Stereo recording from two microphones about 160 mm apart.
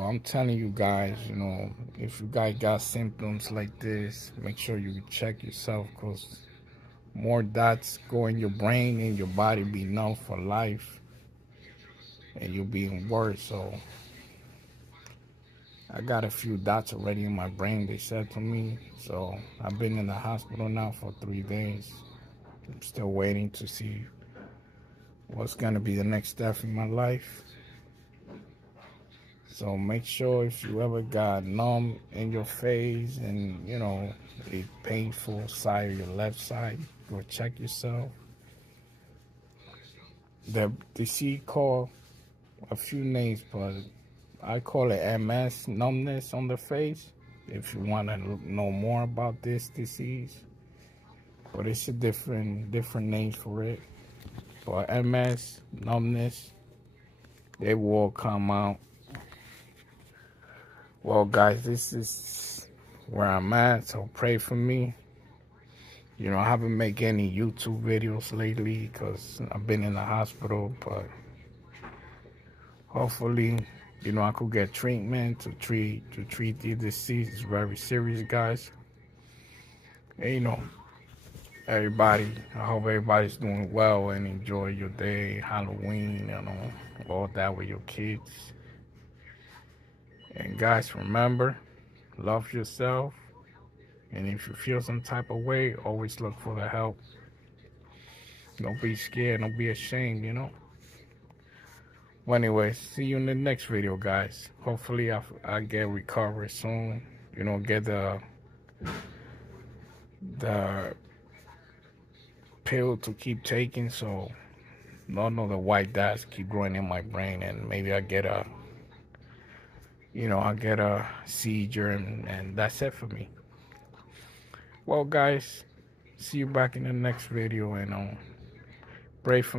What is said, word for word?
I'm telling you guys, you know, if you guys got symptoms like this, make sure you check yourself, because more dots go in your brain and your body be numb for life, and you'll be worse. So I got a few dots already in my brain, they said to me. So I've been in the hospital now for three days. I'm still waiting to see what's gonna be the next step in my life. So make sure if you ever got numb in your face and, you know, a painful side of your left side, go check yourself. The, the C call a few names, but I call it M S, numbness on the face, if you want to know more about this disease. But it's a different, different names for it. But M S, numbness, they will come out. Well, guys, this is where I'm at, so pray for me. You know, I haven't made any YouTube videos lately because I've been in the hospital, but hopefully, you know, I could get treatment to treat to treat the disease. It's very serious, guys. And, you know, everybody, I hope everybody's doing well and enjoy your day, Halloween, you know, all that with your kids. And guys, remember, love yourself. And if you feel some type of way, always look for the help. Don't be scared, don't be ashamed, you know. Well, anyways, see you in the next video, guys. Hopefully I, I get recovered soon. You know, get the the pill to keep taking, so none of the white dots keep growing in my brain, and maybe I get a you know, I get a seizure, and, and that's it for me. Well, guys, see you back in the next video, and um, pray for me.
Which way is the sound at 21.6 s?
20° right (ahead or behind).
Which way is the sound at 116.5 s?
35° right (ahead or behind).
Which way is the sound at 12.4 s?
25° right (ahead or behind).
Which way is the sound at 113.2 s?
10° left (ahead or behind).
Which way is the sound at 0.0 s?
30° right (ahead or behind).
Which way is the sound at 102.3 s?
35° right (ahead or behind).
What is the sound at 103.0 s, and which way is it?
Speech, 5° left (ahead or behind).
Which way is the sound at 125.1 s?
30° right (ahead or behind).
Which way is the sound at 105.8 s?
40° right (ahead or behind).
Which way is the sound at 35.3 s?
25° right (ahead or behind).